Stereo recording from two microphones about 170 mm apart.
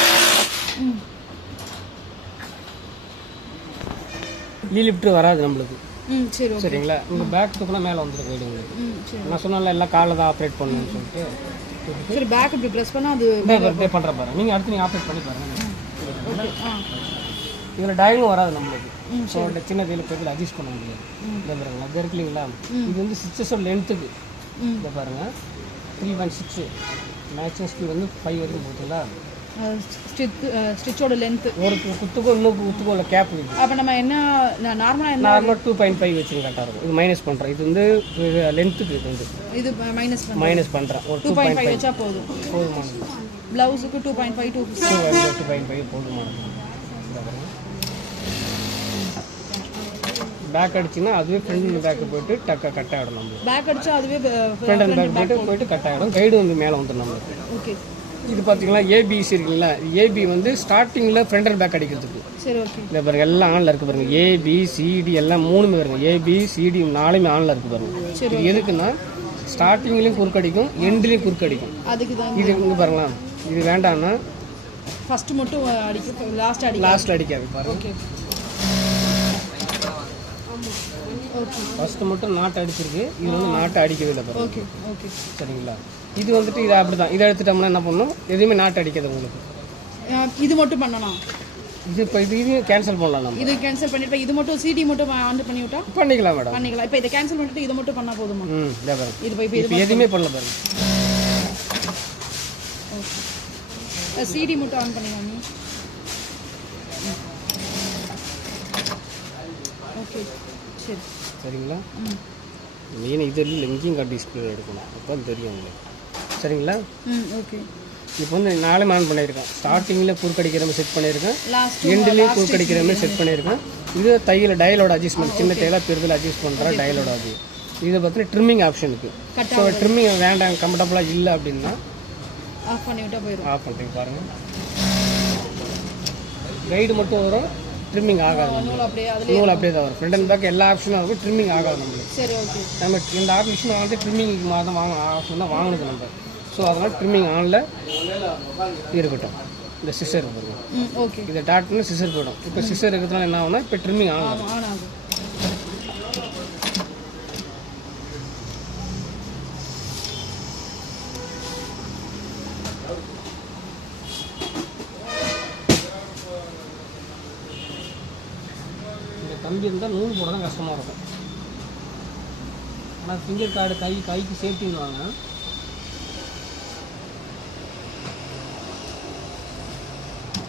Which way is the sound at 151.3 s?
65° right (ahead or behind).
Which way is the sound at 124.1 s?
60° right (ahead or behind).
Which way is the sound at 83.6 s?
55° right (ahead or behind).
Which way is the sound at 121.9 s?
60° right (ahead or behind).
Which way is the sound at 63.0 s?
60° right (ahead or behind).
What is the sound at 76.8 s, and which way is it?
Speech, 55° right (ahead or behind).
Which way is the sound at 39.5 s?
60° left (ahead or behind).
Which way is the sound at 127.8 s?
60° right (ahead or behind).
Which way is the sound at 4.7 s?
50° right (ahead or behind).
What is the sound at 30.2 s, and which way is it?
A man's voice, 45° left (ahead or behind).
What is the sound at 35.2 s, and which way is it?
Speech, 50° right (ahead or behind).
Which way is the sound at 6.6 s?
55° right (ahead or behind).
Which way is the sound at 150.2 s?
65° right (ahead or behind).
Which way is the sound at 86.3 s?
55° right (ahead or behind).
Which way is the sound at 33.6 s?
45° left (ahead or behind).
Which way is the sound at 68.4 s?
55° right (ahead or behind).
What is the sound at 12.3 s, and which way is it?
Speech, 45° left (ahead or behind).